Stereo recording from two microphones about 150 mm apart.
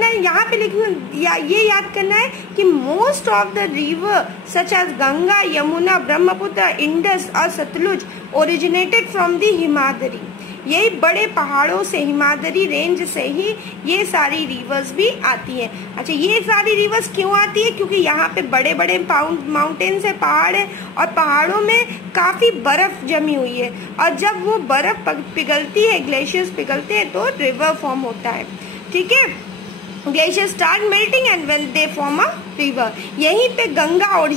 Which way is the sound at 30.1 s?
15° left (ahead or behind).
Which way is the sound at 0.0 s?
25° left (ahead or behind).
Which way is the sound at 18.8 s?
25° left (ahead or behind).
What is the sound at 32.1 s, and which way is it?
A woman's voice, 20° left (ahead or behind).